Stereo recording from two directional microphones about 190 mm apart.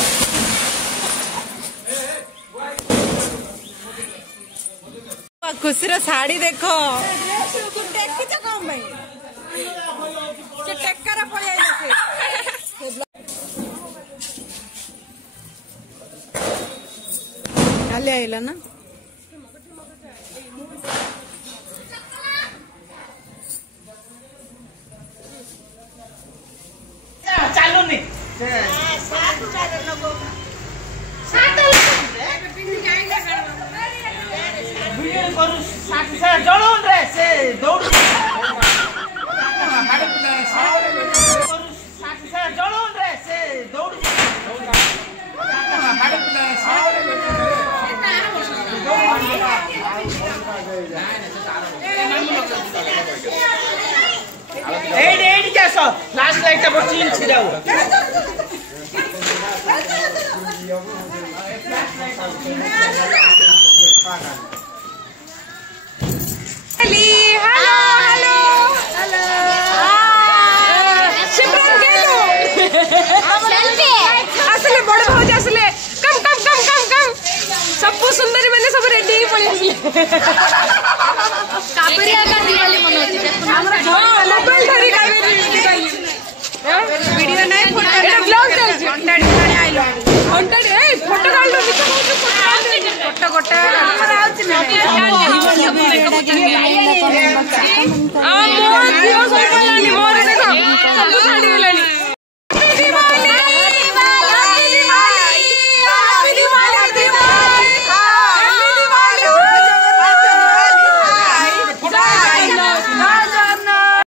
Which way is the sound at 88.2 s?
5° right (ahead or behind).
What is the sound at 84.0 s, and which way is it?
Chatter, 20° right (ahead or behind).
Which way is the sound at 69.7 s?
10° left (ahead or behind).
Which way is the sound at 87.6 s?
10° left (ahead or behind).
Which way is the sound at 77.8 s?
15° right (ahead or behind).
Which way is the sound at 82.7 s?
20° left (ahead or behind).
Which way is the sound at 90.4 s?
20° right (ahead or behind).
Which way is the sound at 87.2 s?
Centre (ahead or behind).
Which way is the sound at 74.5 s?
10° right (ahead or behind).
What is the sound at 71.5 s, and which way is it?
Chatter, 20° right (ahead or behind).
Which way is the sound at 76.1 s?
Centre (ahead or behind).